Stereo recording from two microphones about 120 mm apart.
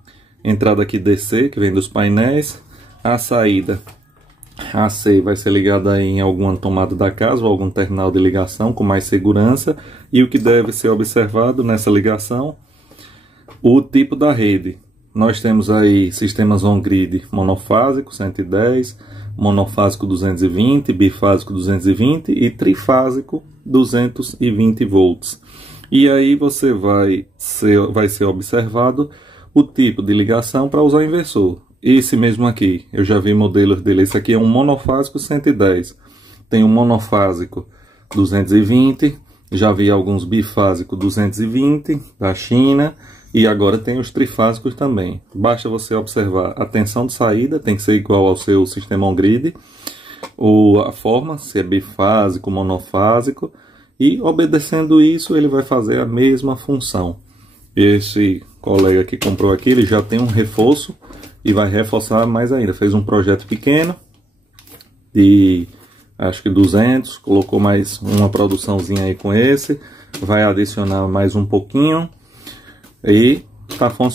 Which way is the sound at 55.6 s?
40° right (ahead or behind).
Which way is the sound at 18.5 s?
40° right (ahead or behind).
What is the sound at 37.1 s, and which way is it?
Speech, 30° right (ahead or behind).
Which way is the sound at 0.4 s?
55° right (ahead or behind).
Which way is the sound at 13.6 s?
50° right (ahead or behind).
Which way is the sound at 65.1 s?
40° right (ahead or behind).